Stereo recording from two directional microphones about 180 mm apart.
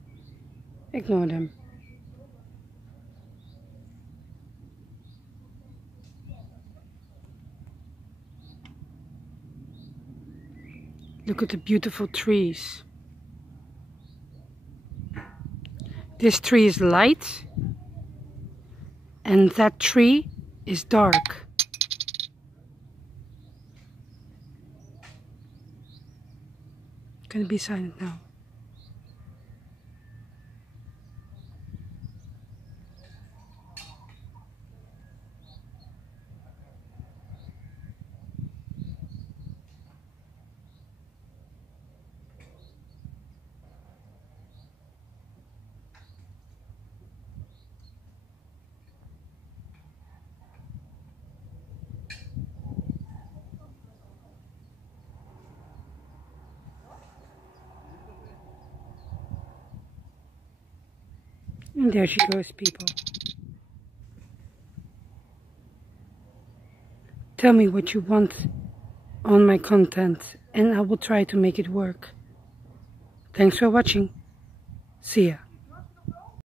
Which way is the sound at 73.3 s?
5° right (ahead or behind).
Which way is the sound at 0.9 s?
5° right (ahead or behind).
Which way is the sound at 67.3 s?
10° right (ahead or behind).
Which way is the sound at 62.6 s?
35° right (ahead or behind).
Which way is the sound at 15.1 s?
Centre (ahead or behind).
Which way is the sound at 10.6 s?
5° right (ahead or behind).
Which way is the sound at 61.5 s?
10° right (ahead or behind).